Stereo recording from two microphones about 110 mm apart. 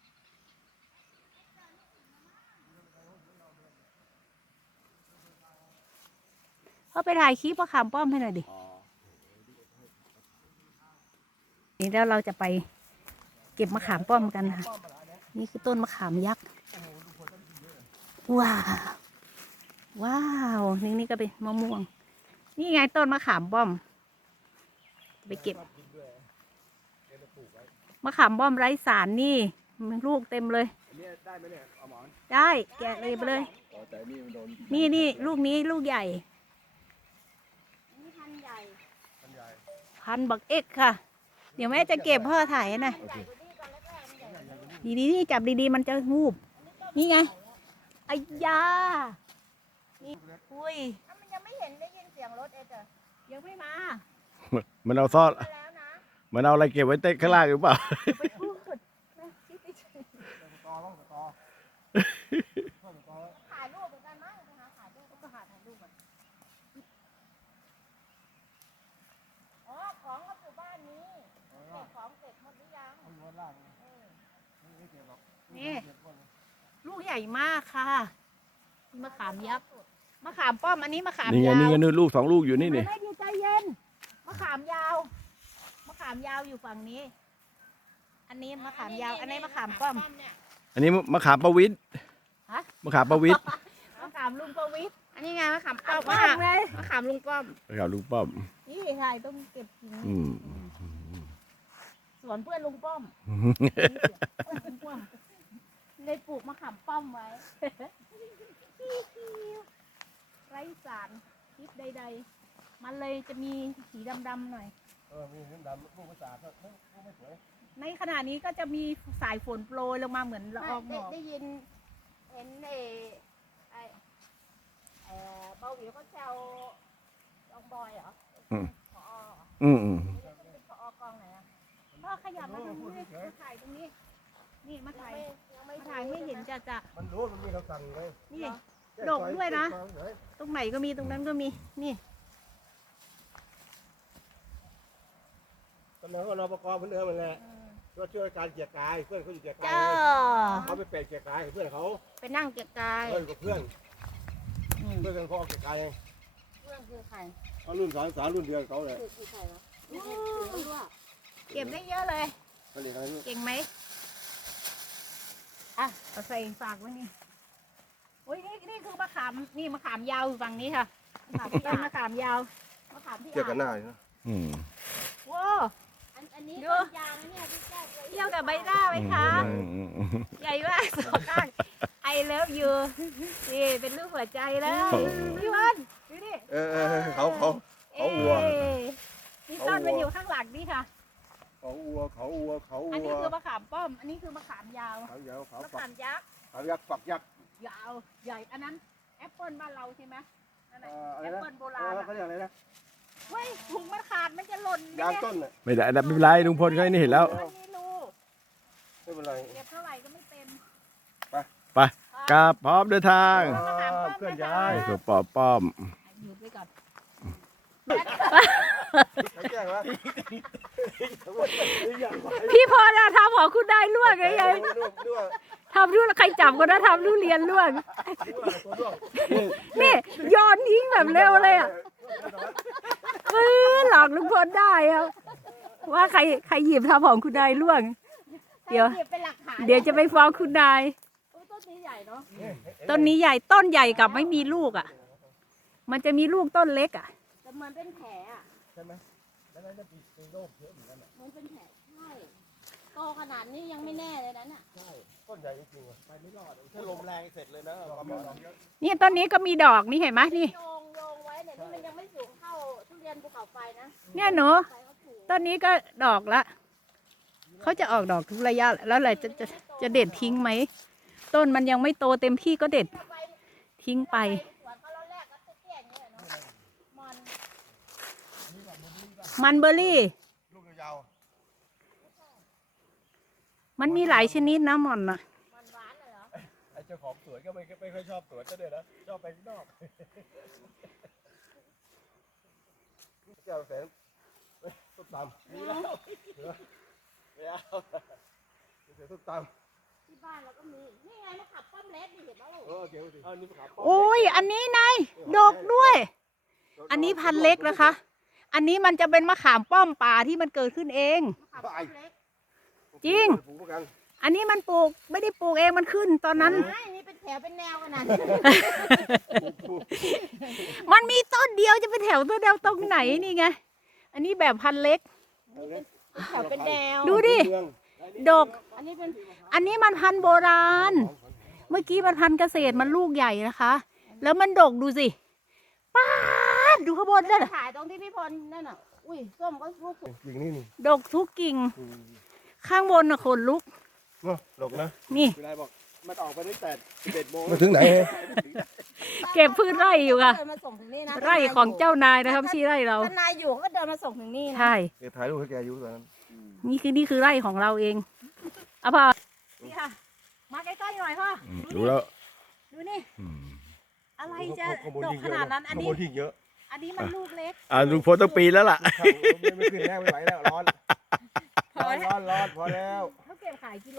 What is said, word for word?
เขาไปถ่ายคลิปว่าขามป้อมให้หน่อยดินี่แล้วเราจะไปเก็บมะขามป้อมกันค่ะนี่คือต้นมะขามยักษ์ว้าวว้าวนี่นี่ก็เป็นมะม่วงนี่ไงต้นมะขามป้อมไปเก็บมะขามป้อมไร้สารนี่มันลูกเต็มเลยได้ไหมเนี่ยเอาหมอนได้แกะเลยไปเลยนี่นี่ลูกนี้ลูกใหญ่นี่พันใหญ่พันบักเอ็กค่ะเดี๋ยวแม่จะเก็บพ่อถ่ายนะดีๆนี่จับดีๆมันจะงูบนี่ไงไอ้ยานี่อุ้ยมันยังไม่เห็นได้ยินเสียงรถเอเจอยังไม่มามันเอาซ่อนมันเอาอะไรเก็บไว้เต้นข้างล่างหรือเปล่าถ่ายรูปเหมือนกันมั้งไปหาถ่ายรูปก็หาถ่ายรูปก่อนอ๋อของก็อยู่บ้านนี้เก็บของเก็บหมดหรือยังนี่ลูกใหญ่มากค่ะมะขามยักษ์มะขามป้อมอันนี้มะขามยาวนี่ไงนี่ลูกสองลูกอยู่นี่นี่ไม่ดีใจเย็นมะขามยาวมะขามยาวอยู่ฝั่งนี้อันนี้มะขามยาวอันนี้มะขามป้อมอันนี้มะขามประวิตรมะขามประวิตรมะขามลุงประวิตรอันนี้ไงมะขามป้อมเลยมะขามลุงป้อมมะขามลุงป้อมนี่ถ่ายต้องเก็บจริงสวนเพื่อนลุงป้อมเลยปลูกมะขามป้อมไว้ไร้สารพิษใดๆมันเลยจะมีสีดำๆหน่อยเออมีสีดำลูกภาษาก็ไม่สวยในขณะนี้ก็จะมีสายฝนโปรยลงมาเหมือนละอองหมอกได้ยินเห็นเอไอเออเบาหวิวเขาแซวลองบอยเหรอพออืมอืมเป็นพอกองไหนอ่ะพ่อขยับมาตรงนี้มาถ่ายตรงนี้นี่มาถ่ายมาถ่ายไม่เห็นจะจะมันรู้มันมีเขาสั่งเลยนี่ดกด้วยนะตรงไหนก็มีตรงนั้นก็มีนี่ตอนนั้นก็รอปภเพื่อนเดิมแหละก็ช่วยการเกียร์กายเพื่อนเขาอยู่เกียร์กายเขาไปเป็ดเกียร์กายเพื่อนเขาไปนั่งเกียร์กายเพื่อนกับเพื่อนเพื่อนกันเขาเกียร์กายเพื่อนคือใครเขารุ่นสามสามรุ่นเดียวเขาเลยคือใครวะเก็บได้เยอะเลยเก่งไหมอ่ะเอาใส่ฝากไว้นี่โอ้ยนี่นี่คือมะขามนี่มะขามยาวฝั่งนี้ค่ะต้นมะขามยาวมะขามที่เกี่ยวกันหน้านะอืมว้าวอันนี้ต้นยางเนี่ยที่แก้เกี่ยวกับใบหน้าไหมคะใหญ่มากสองข้างไอเลิฟยูนี่เป็นรูปหัวใจแล้วพี่วันดูดิเออเขาเขาเขาวัวนี่ต้นมันอยู่ข้างหลังนี่ค่ะเขาวัวเขาวัวเขาวัวอันนี้คือมะขามป้อมอันนี้คือมะขามยาวมะขามยักษ์มะขามยักษ์ฝักยักษ์ยาวใหญ่อันนั้นแอปเปิลบ้านเราใช่ไหมแอปเปิลโบราณเขาเรียกอะไรนะ เว้ยถุงมันขาดมันจะหล่นยางต้นอ่ะไม่ได้ไม่เป็นไรลุงพลเขานี่เห็นแล้วไม่เป็นไรเก็บเท่าไหร่ก็ไม่เต็มไปไปกลับพร้อมเดินทางเคลื่อนย้ายตัวปอป้อมหยุดไว้ก่อนพี่พอนะทำของคุณได้ล่วงไงไงทำรู้แล้วใครจับก็ได้ทำรู้เรียนล่วงนี่ย้อนทิ้งแบบเร็วเลยอ่ะปื้อหลอกลุงพลได้อ่ะว่าใครใครหยิบทำของคุณได้ล่วงเดี๋ยวเดี๋ยวจะไปฟ้องคุณนายต้นนี้ใหญ่เนาะต้นนี้ใหญ่ต้นใหญ่กับไม่มีลูกอ่ะมันจะมีลูกต้นเล็กอ่ะแต่มันเป็นแผลอ่ะใช่ไหมแล้วนั่นจะมีโรคเยอะเหมือนกันอ่ะมันเป็นแผลใช่โตขนาดนี้ยังไม่แน่เลยนั้นอ่ะใช่ต้นใหญ่จริงๆอ่ะไปไม่รอดถ้าลมแรงเสร็จเลยนะนี่ต้นนี้ก็มีดอกนี่เห็นไหมนี่โยงโยงไว้เนี่ยนี่มันยังไม่สูงเท่าทุเรียนภูเขาไฟนะเนี่ยหนูต้นนี้ก็ดอกละเขาจะออกดอกทุกระยะแล้วอะไรจะจะจะเด็ดทิ้งไหมต้นมันยังไม่โตเต็มที่ก็เด็ดทิ้งไปมันเบอร์รี่มันมีหลายชนิดนะมอนนะไอ้เจ้าของสวนก็ไม่ไม่ค่อยชอบสวนก็เลยนะชอบไปข้างนอกเจ้าแสนต้นตำนี่แล้วไม่เอาเดี๋ยวต้นตำที่บ้านเราก็มีนี่ไงมะขับป้อมเล็กนี่เห็นไหมลูกเออเดี๋ยวสิอันนี้มะขับป้อมโอ้ยอันนี้นายดกด้วยอันนี้พันเล็กนะคะอันนี้มันจะเป็นมะขามป้อมป่าที่มันเกิดขึ้นเองจริงอันนี้มันปลูกไม่ได้ปลูกเองมันขึ้นตอนนั้นนี่เป็นแถวเป็นแนวขนาดนี้มันมีต้นเดียวจะเป็นแถวต้นเดียวตรงไหนนี่ไงอันนี้แบบพันเล็กแถวเป็นแนวดูดิดกอันนี้เป็นอันนี้มันพันโบราณเมื่อกี้มันพันเกษตรมันลูกใหญ่นะคะแล้วมันดกดูสิป้าดูข้างบนนั่นถ่ายตรงที่พี่พลนั่นน่ะอุ้ยส้มก็ลูกกิ่งนี่นี่ดกทุกกิ่งข้างบนน่ะขนลุกดกนะนี่พี่นายบอกมันออกไปตั้งแต่สิบเอ็ดโมงมาถึงไหนเก็บพืชไร่อยู่ค่ะไร่ของเจ้านายนะครับที่ไร่เราเจ้านายอยู่ก็เดินมาส่งถึงนี่ใช่เดี๋ยวถ่ายรูปให้แกอยู่ตอนนั้นนี่คือนี่คือไร่ของเราเองอ่ะพ่อนี่ค่ะมาใกล้ๆหน่อยพ่อดูแล้วดูนี่อะไรจะดกขนาดนั้นอันนี้เยอะอันนี้มันลูกเล็กอ่าลุงพลต้องปีแล้วล่ะไม่ขึ้นแล้วไม่ไหวแล้วร้อนร้อนร้อนพอแล้วเขาเก็บขายกิโล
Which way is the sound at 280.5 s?
Centre (ahead or behind).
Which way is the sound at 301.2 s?
35° right (ahead or behind).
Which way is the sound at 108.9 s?
40° left (ahead or behind).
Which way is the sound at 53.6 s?
Centre (ahead or behind).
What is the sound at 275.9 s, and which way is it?
Children playing, 30° left (ahead or behind).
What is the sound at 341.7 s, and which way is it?
Speech, 25° left (ahead or behind).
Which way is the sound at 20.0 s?
35° right (ahead or behind).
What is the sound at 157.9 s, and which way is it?
Speech, 60° right (ahead or behind).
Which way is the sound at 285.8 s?
Centre (ahead or behind).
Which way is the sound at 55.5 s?
25° right (ahead or behind).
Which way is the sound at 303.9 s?
10° right (ahead or behind).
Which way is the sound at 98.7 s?
40° right (ahead or behind).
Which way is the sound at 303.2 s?
50° right (ahead or behind).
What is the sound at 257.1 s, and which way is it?
Speech, 45° left (ahead or behind).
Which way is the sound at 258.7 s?
10° right (ahead or behind).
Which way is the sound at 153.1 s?
60° right (ahead or behind).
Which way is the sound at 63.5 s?
25° right (ahead or behind).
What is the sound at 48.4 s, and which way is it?
Speech, 5° right (ahead or behind).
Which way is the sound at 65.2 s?
15° left (ahead or behind).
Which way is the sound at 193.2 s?
5° left (ahead or behind).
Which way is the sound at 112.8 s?
5° right (ahead or behind).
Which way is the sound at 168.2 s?
15° right (ahead or behind).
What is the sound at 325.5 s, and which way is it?
Speech, 55° right (ahead or behind).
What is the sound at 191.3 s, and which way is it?
Speech, 25° left (ahead or behind).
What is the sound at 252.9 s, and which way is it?
A woman's voice, 40° left (ahead or behind).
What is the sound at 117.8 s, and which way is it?
Speech, 20° right (ahead or behind).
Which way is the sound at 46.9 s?
45° left (ahead or behind).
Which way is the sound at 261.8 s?
15° left (ahead or behind).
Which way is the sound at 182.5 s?
10° right (ahead or behind).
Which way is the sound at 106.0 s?
10° left (ahead or behind).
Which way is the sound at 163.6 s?
40° right (ahead or behind).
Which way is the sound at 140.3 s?
5° left (ahead or behind).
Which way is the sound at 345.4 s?
Centre (ahead or behind).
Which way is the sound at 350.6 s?
25° left (ahead or behind).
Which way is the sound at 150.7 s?
65° right (ahead or behind).